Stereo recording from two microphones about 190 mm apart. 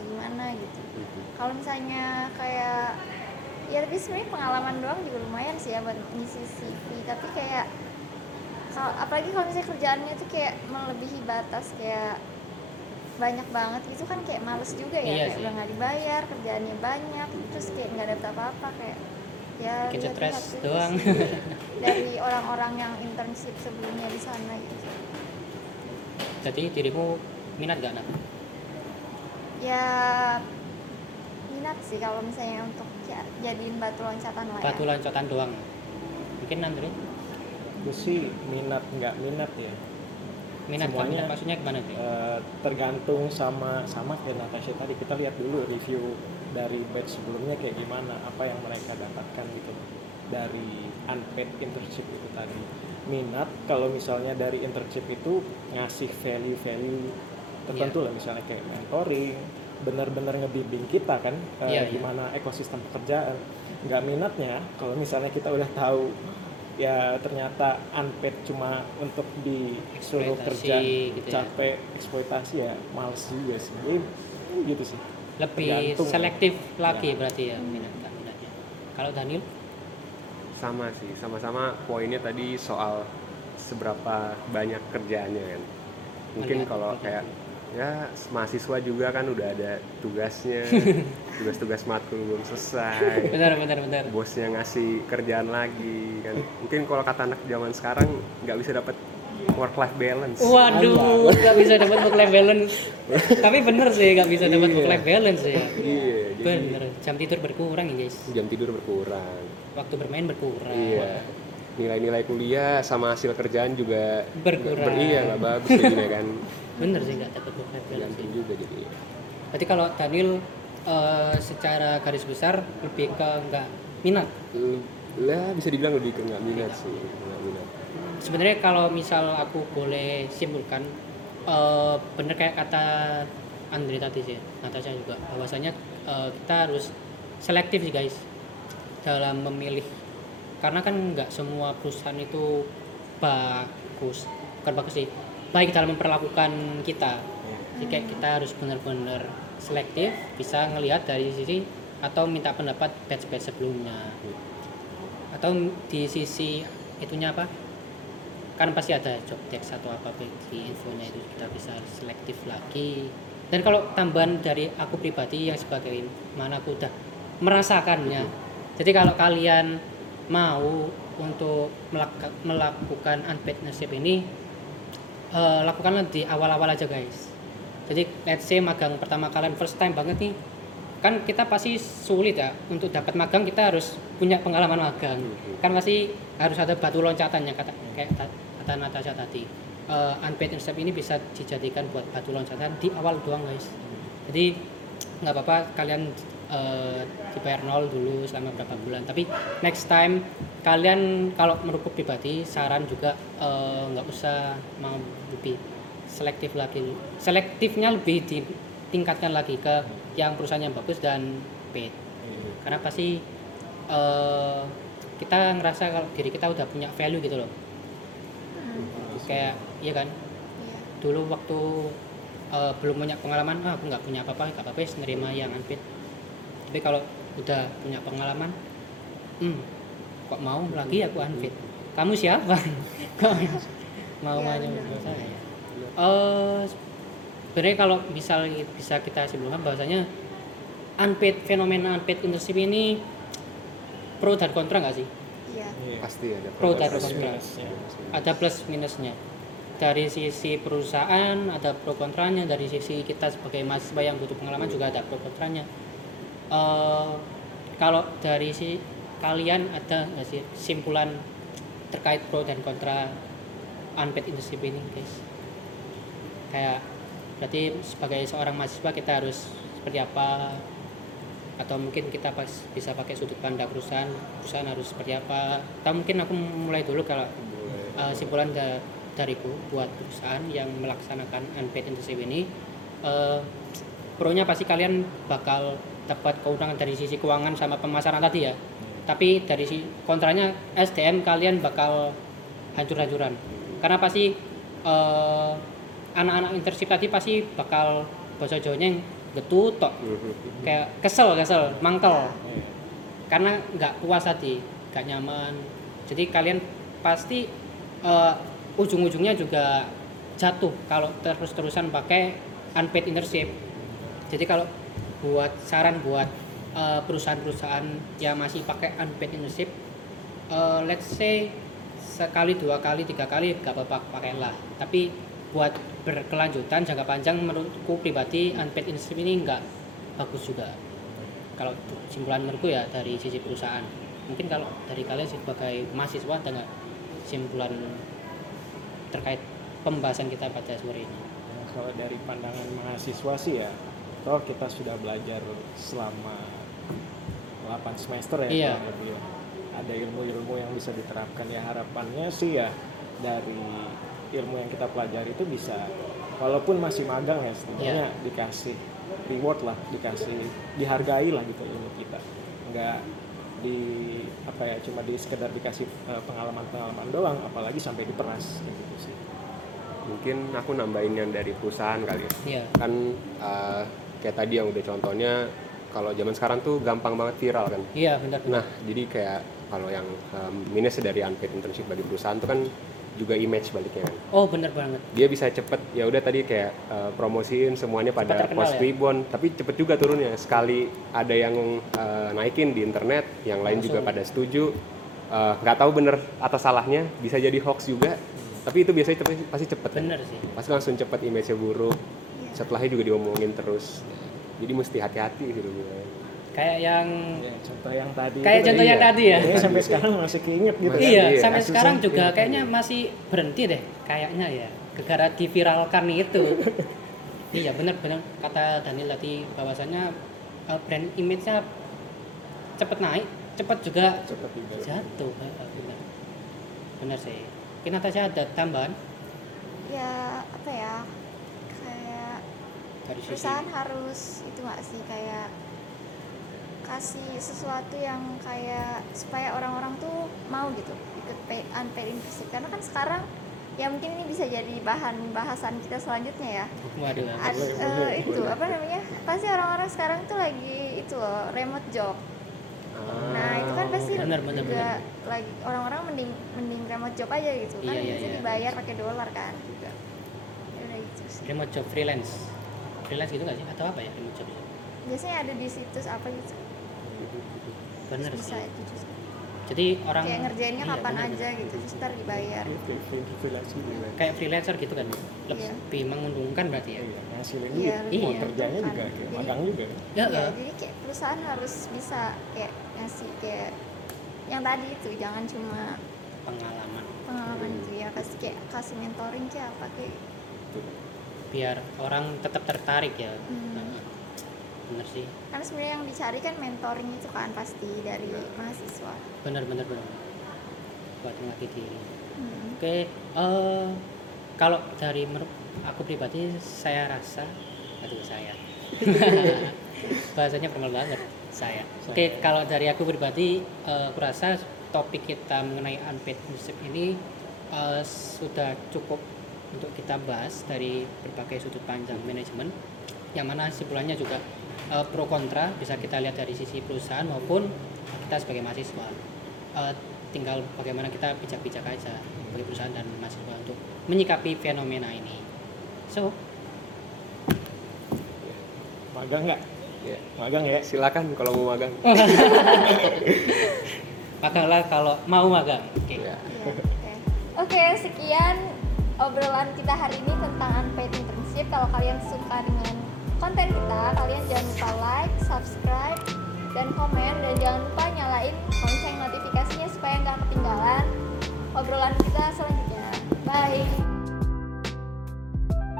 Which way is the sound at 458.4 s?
15° left (ahead or behind).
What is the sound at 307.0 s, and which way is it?
Speech, 35° left (ahead or behind).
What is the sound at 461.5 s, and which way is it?
Speech, 40° left (ahead or behind).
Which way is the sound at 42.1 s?
30° right (ahead or behind).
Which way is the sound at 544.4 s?
35° left (ahead or behind).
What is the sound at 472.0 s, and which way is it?
A woman's voice, 15° left (ahead or behind).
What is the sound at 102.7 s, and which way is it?
Speech, 25° right (ahead or behind).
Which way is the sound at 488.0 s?
15° left (ahead or behind).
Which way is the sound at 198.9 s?
35° left (ahead or behind).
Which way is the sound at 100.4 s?
40° left (ahead or behind).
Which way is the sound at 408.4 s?
40° left (ahead or behind).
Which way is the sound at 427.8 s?
40° left (ahead or behind).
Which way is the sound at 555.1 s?
20° left (ahead or behind).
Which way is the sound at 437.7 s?
15° left (ahead or behind).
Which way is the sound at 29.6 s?
15° left (ahead or behind).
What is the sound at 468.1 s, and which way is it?
Speech, 35° left (ahead or behind).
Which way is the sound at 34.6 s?
40° left (ahead or behind).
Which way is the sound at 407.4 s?
25° right (ahead or behind).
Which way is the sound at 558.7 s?
Centre (ahead or behind).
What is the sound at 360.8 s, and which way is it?
Speech, 25° right (ahead or behind).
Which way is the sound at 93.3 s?
40° left (ahead or behind).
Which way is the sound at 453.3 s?
15° left (ahead or behind).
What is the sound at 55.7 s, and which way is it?
Speech, 30° right (ahead or behind).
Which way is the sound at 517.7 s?
40° left (ahead or behind).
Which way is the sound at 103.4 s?
40° left (ahead or behind).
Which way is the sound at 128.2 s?
40° left (ahead or behind).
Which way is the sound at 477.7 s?
15° left (ahead or behind).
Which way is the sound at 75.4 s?
40° left (ahead or behind).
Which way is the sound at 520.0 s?
40° left (ahead or behind).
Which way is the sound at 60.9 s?
30° right (ahead or behind).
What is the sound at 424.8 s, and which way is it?
Speech, 35° left (ahead or behind).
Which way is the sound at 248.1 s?
40° left (ahead or behind).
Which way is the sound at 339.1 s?
35° left (ahead or behind).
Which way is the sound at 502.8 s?
40° left (ahead or behind).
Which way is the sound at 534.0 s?
40° left (ahead or behind).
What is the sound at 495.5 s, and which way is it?
A woman's voice, 15° left (ahead or behind).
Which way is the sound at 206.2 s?
35° left (ahead or behind).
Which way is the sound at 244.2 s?
35° left (ahead or behind).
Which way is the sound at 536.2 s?
35° left (ahead or behind).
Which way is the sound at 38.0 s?
30° right (ahead or behind).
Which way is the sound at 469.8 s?
40° left (ahead or behind).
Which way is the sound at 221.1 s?
40° left (ahead or behind).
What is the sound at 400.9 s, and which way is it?
Speech, 20° right (ahead or behind).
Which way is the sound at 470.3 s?
15° left (ahead or behind).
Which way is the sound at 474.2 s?
40° left (ahead or behind).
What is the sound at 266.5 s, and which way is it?
Speech, 40° left (ahead or behind).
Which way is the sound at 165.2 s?
40° left (ahead or behind).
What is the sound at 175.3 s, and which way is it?
A woman's voice, 40° left (ahead or behind).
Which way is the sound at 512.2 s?
40° left (ahead or behind).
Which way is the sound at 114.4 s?
35° left (ahead or behind).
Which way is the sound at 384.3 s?
40° left (ahead or behind).